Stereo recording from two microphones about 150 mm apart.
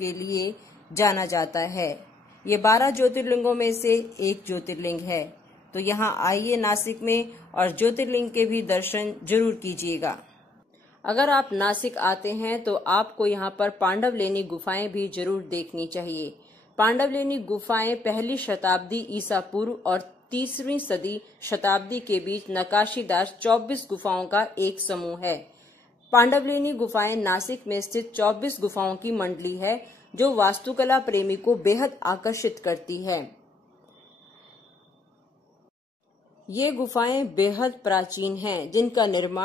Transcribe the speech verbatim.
के लिए जाना जाता है। ये बारह ज्योतिर्लिंगों में से एक ज्योतिर्लिंग है। तो यहाँ आइए नासिक में और ज्योतिर्लिंग के भी दर्शन जरूर कीजिएगा। अगर आप नासिक आते हैं तो आपको यहाँ पर पांडवलेनी गुफाएं भी जरूर देखनी चाहिए। पांडवलेनी गुफाएं पहली शताब्दी ईसा पूर्व और तीसवीं सदी शताब्दी के बीच नकाशीदार चौबीस गुफाओं का एक समूह है। पांडवलेनी गुफाएं नासिक में स्थित चौबीस गुफाओं की मंडली है, जो वास्तुकला प्रेमी को बेहद आकर्षित करती है। ये गुफाएं बेहद प्राचीन हैं, जिनका निर्माण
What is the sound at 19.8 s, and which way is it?
A woman's voice, 10° left (ahead or behind).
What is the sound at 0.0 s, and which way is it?
A woman's voice, 20° left (ahead or behind).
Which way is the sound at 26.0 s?
15° left (ahead or behind).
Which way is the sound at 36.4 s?
25° left (ahead or behind).